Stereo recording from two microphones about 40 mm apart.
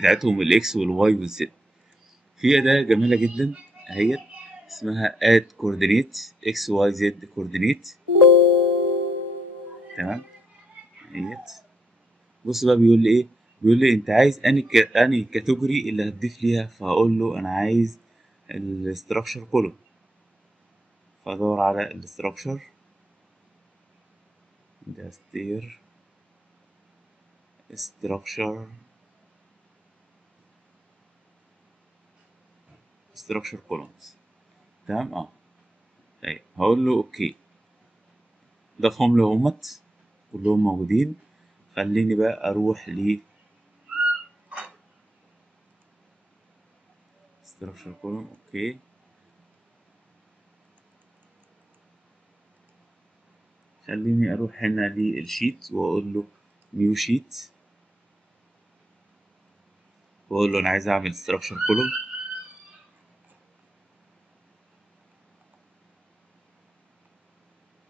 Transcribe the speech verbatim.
بتاعتهم الاكس والواي والزد. في اداه جميله جدا اهيت اسمها اد كوردينيت اكس واي زد كوردينيت. تمام اهيت. بص بقى بيقول لي ايه، بيقول لي انت عايز انهي انهي كاتيجوري اللي هتضيف ليها، فهقول له انا عايز الاستراكشر كولوم، فادور على الاستراكشر ده ستير استراكشر استراكشر كولومز. تمام اه طيب هقول له اوكي، ضافهم له همت كلهم موجودين. خليني بقى اروح ل استراكشر كولوم. اوكي خليني اروح هنا للشيت واقول له نيو شيت، واقول له انا عايز اعمل استراكشر كولوم.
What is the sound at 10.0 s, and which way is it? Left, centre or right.
Speech, centre.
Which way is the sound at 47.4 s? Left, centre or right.
Centre.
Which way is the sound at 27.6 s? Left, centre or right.
Centre.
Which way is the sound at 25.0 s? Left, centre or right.
Centre.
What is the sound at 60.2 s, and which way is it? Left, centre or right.
Speech, centre.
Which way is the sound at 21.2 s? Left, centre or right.
Centre.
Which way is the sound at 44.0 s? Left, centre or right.
Right.